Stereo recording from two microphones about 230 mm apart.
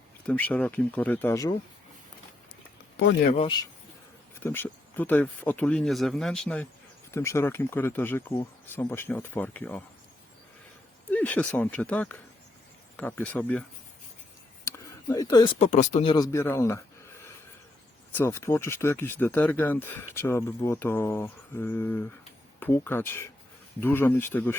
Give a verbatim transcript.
w tym szerokim korytarzu, ponieważ w tym, tutaj w otulinie zewnętrznej, w tym szerokim korytarzyku są właśnie otworki. O. I się sączy, tak? Kapie sobie. No i to jest po prostu nierozbieralne. Co, wtłoczysz tu jakiś detergent, trzeba by było to yy, płukać, dużo mieć tego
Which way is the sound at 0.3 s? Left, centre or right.
Centre.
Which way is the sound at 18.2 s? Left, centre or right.
Centre.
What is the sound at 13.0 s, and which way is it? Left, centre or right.
Speech, centre.